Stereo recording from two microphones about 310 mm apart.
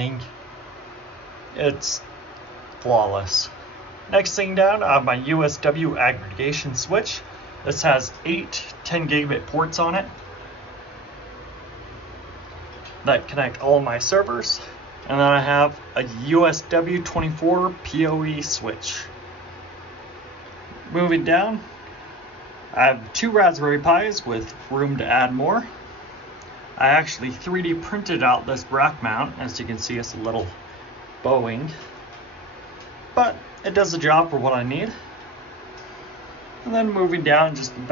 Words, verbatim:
It's flawless. Next thing down, I have my U S W aggregation switch. This has eight ten gigabit ports on it that connect all my servers. And then I have a U S W twenty-four P O E switch. Moving down, I have two Raspberry Pis with room to add more. I actually three D printed out this rack mount. As you can see, it's a little bowing, but it does the job for what I need. And then moving down just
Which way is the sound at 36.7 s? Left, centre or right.
Centre.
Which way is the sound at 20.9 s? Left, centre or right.
Centre.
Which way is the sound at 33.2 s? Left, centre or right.
Centre.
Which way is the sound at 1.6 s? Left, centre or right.
Centre.